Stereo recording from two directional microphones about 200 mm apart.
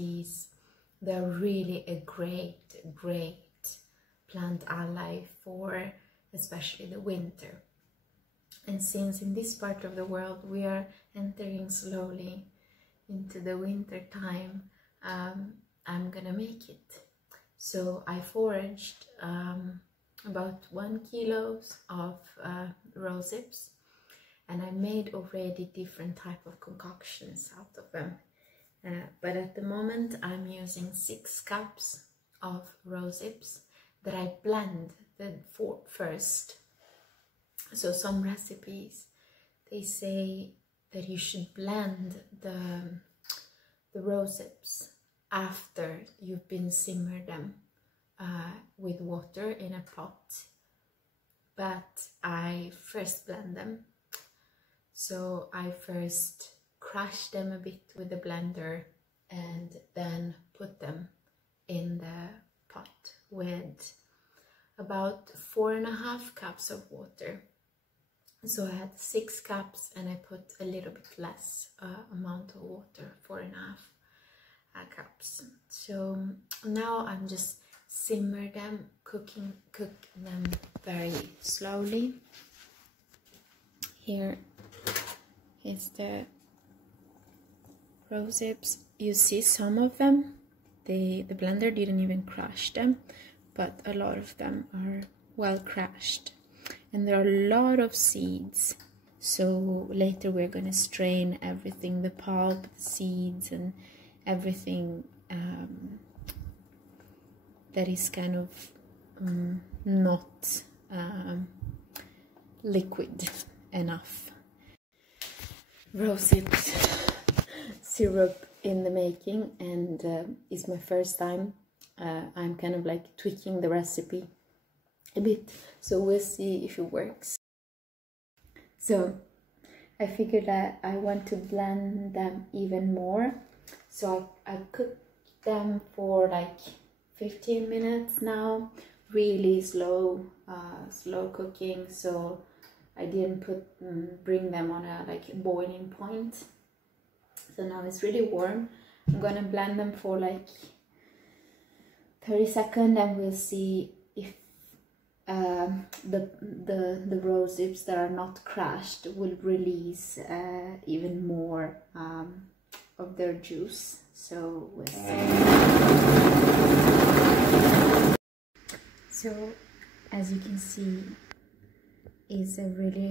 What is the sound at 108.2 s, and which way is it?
A woman's voice, 50° right (ahead or behind).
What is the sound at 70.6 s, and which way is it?
Speech, 5° right (ahead or behind).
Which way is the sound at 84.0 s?
20° right (ahead or behind).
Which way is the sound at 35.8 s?
10° right (ahead or behind).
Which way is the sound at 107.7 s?
45° right (ahead or behind).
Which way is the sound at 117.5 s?
Centre (ahead or behind).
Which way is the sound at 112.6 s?
45° right (ahead or behind).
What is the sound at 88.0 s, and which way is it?
A woman's voice, 40° right (ahead or behind).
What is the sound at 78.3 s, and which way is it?
Speech, centre (ahead or behind).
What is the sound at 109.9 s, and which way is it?
A woman's voice, 45° right (ahead or behind).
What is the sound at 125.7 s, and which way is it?
Speech, centre (ahead or behind).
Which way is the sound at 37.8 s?
5° right (ahead or behind).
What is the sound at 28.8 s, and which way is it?
Speech, 10° right (ahead or behind).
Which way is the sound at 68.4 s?
10° right (ahead or behind).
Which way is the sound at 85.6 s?
25° right (ahead or behind).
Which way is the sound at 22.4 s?
5° right (ahead or behind).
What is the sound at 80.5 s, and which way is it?
Speech, 10° right (ahead or behind).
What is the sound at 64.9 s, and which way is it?
Speech, 10° right (ahead or behind).